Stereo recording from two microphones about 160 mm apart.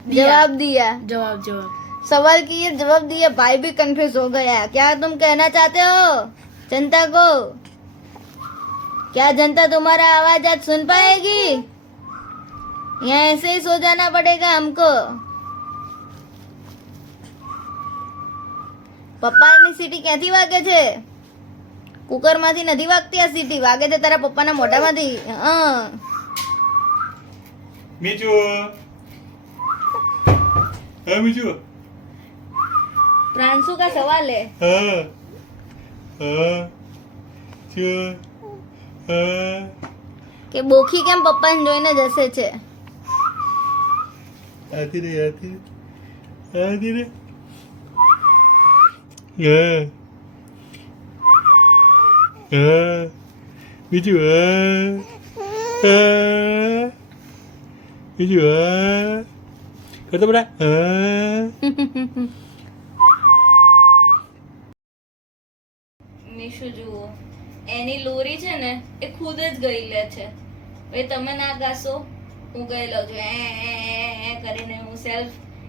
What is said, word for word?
जवाब दिया जवाब जवाब सवाल की ये जवाब दिया भाई भी कंफ्यूज हो गया क्या तुम कहना चाहते हो जनता को क्या जनता तुम्हारा आवाज आज सुन पाएगी यहाँ ऐसे ही सो जाना पड़ेगा हमको પપ્પાની સીટી ક્યાંથી વાગે છે કુકરમાંથી નથી વાગતી આ સીટી વાગે છે તારા પપ્પાના મોઢામાંથી હા મીચુ હા મીચુ પ્રાંશુ का सवाल है हाँ हाँ चु हाँ કે બોખી કેમ પપ્પાને જોઈને જશે છે આતી રે આતી રે આતી રે હા હા બીજું હા હા બીજું હા કરતો બડા હા નિશુ જુઓ એની લોરી છે ને એ ખુદ જ ગઈ લે છે ભાઈ તમે ના ગાશો હું ગઈ લઉં છું એ કરીને હું સેલ્ફ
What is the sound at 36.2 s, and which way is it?
Speech, 40° left (ahead or behind).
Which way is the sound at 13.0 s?
30° left (ahead or behind).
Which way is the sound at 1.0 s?
80° right.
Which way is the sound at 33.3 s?
45° left (ahead or behind).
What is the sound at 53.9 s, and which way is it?
Speech, 45° left (ahead or behind).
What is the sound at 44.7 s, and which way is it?
Speech, 45° left (ahead or behind).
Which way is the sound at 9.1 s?
30° left (ahead or behind).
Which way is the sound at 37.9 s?
40° left (ahead or behind).